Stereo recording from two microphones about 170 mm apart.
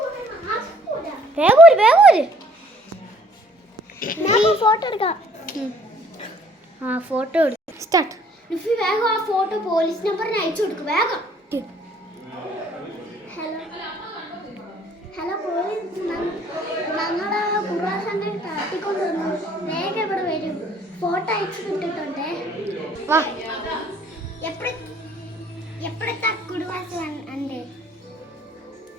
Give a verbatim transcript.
വേഗൂര് വേഗൂര് photo എടുക്കാം. ആ photo എടുക്കും. സ്റ്റാർട്ട്. ലുഫി വേഗം ആ ഫോട്ടോ പോലീസ് നമ്പറിന് അയച്ചു കൊടുക്കും. വേഗം. ഹലോ ഹലോ പോലീസ്, ഞങ്ങളെ ഖുർആൻ സംഘം തട്ടിക്കൊണ്ട് വന്നു. വേഗം ഇവിടെ വരും. ഫോട്ടോ അയച്ചു കിട്ടിട്ടുണ്ടേ. വാ. എപ്പോഴത്തെ കുടുംബാസ് ഉണ്ട്?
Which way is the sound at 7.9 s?
20° right (ahead or behind).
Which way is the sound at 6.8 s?
10° right (ahead or behind).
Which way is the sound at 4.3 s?
25° left (ahead or behind).